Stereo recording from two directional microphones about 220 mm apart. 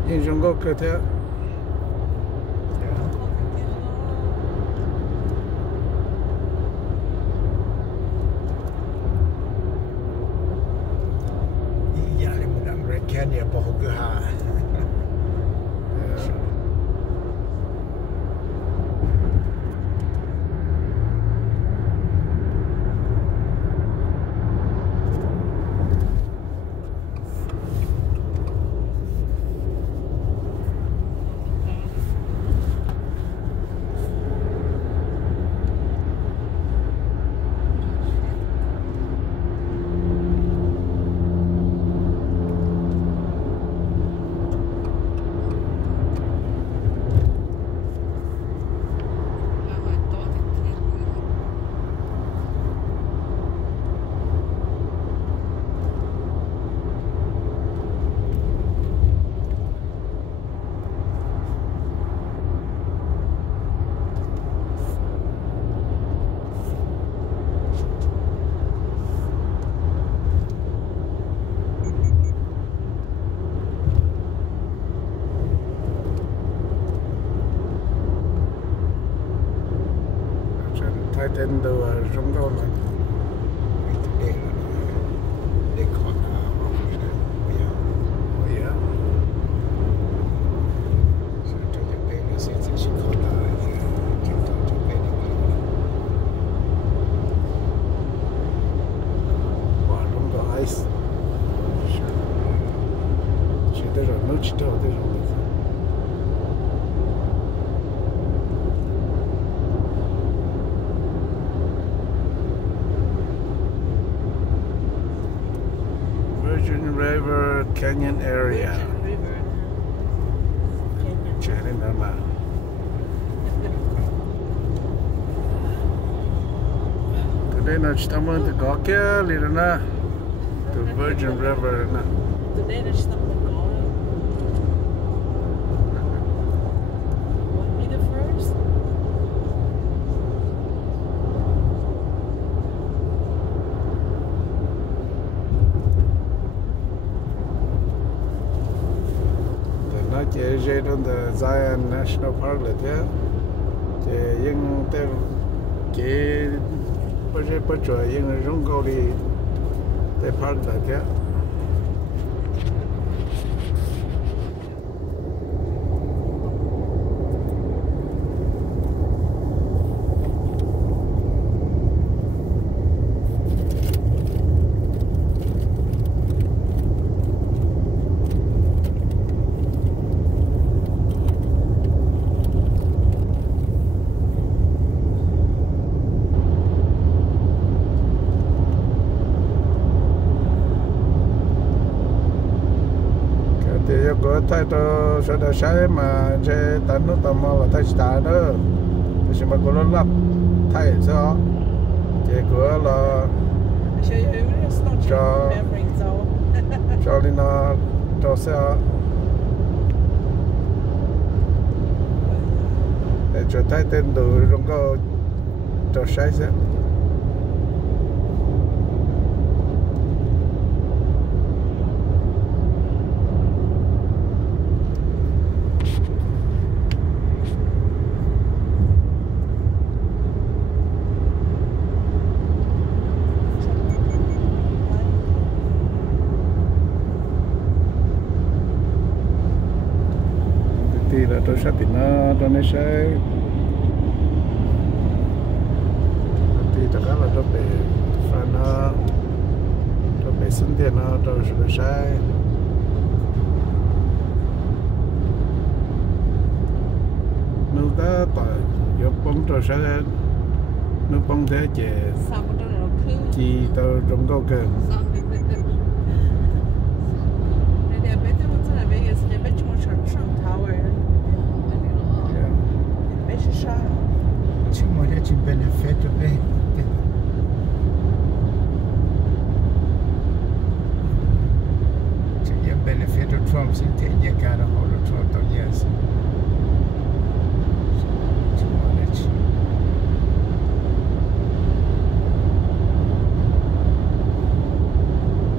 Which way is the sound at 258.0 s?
25° left (ahead or behind).